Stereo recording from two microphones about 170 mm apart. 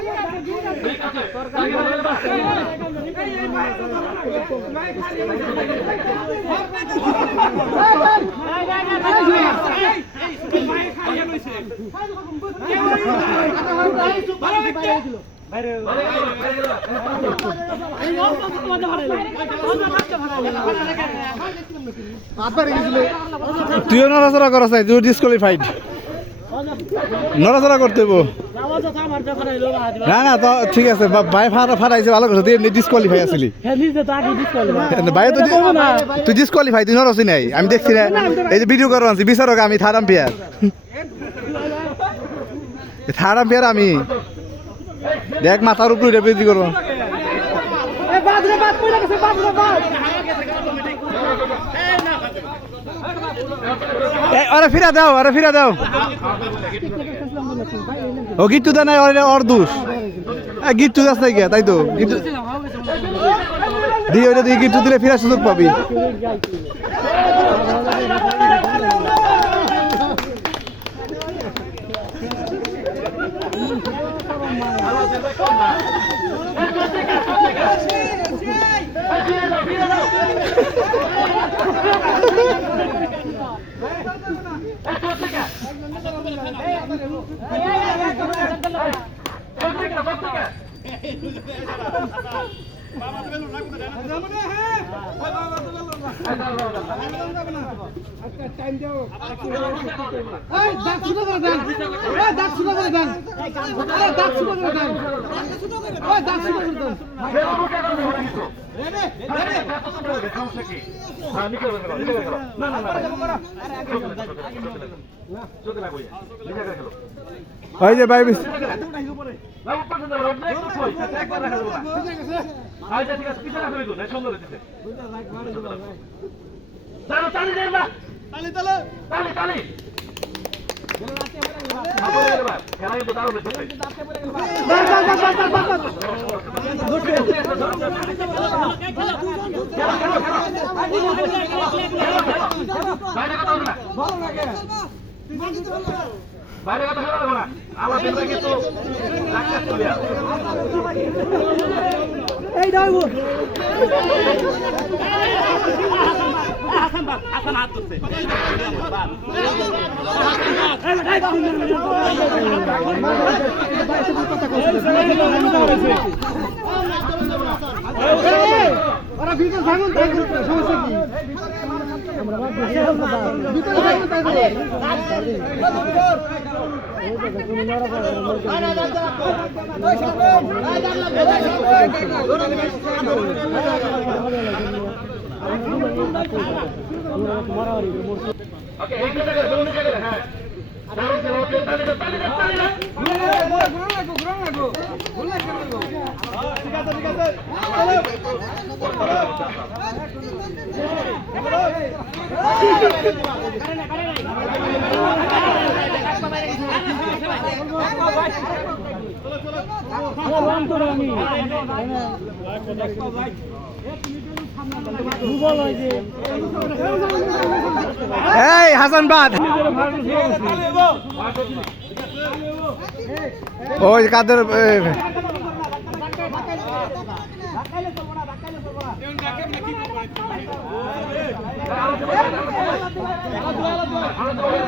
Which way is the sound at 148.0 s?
45° right (ahead or behind).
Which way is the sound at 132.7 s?
45° left (ahead or behind).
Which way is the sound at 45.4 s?
30° left (ahead or behind).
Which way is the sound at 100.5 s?
35° right (ahead or behind).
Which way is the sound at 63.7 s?
10° left (ahead or behind).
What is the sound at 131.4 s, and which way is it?
Speech, 45° left (ahead or behind).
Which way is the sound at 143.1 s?
Centre (ahead or behind).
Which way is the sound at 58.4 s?
10° right (ahead or behind).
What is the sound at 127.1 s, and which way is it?
A man's voice, 5° left (ahead or behind).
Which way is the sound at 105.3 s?
35° left (ahead or behind).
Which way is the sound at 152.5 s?
15° left (ahead or behind).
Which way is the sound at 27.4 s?
40° left (ahead or behind).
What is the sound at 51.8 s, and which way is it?
Speech, 60° left (ahead or behind).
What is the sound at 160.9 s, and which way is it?
A man's voice, 5° left (ahead or behind).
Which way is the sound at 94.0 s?
45° left (ahead or behind).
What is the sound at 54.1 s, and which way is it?
Speech, 40° left (ahead or behind).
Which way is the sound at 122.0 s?
5° right (ahead or behind).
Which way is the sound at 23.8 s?
35° left (ahead or behind).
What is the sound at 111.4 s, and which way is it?
A man's voice, 15° left (ahead or behind).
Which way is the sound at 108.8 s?
45° left (ahead or behind).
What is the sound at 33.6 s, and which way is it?
Speech, 10° right (ahead or behind).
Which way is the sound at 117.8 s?
10° left (ahead or behind).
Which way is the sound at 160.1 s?
25° left (ahead or behind).